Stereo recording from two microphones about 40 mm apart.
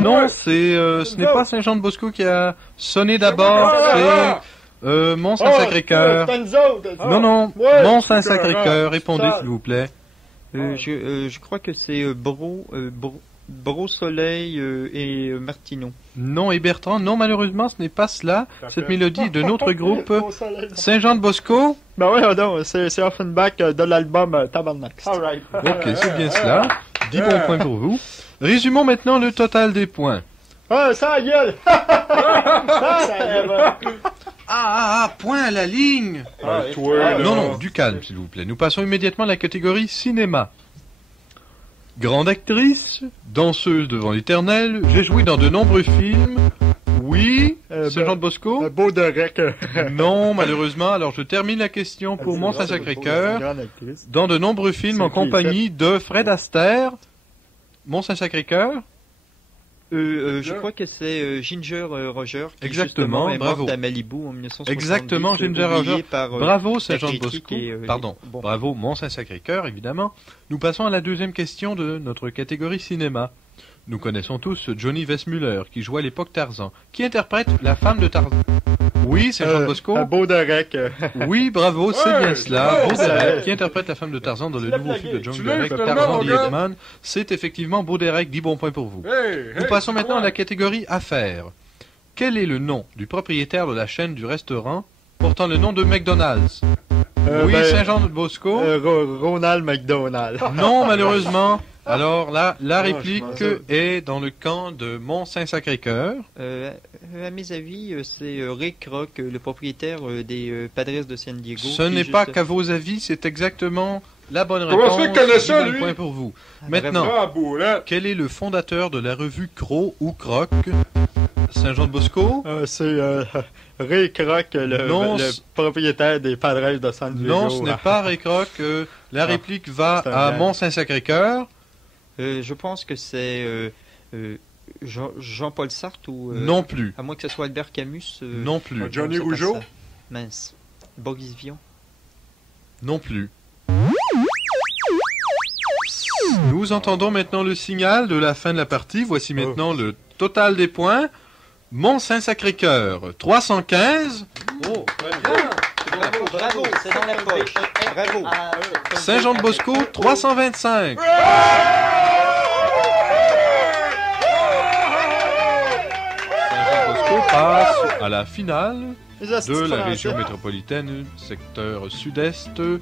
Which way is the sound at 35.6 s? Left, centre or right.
Centre.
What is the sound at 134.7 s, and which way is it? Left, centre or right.
Speech, centre.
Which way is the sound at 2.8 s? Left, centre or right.
Centre.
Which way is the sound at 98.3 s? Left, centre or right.
Centre.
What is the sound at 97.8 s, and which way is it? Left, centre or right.
Speech, centre.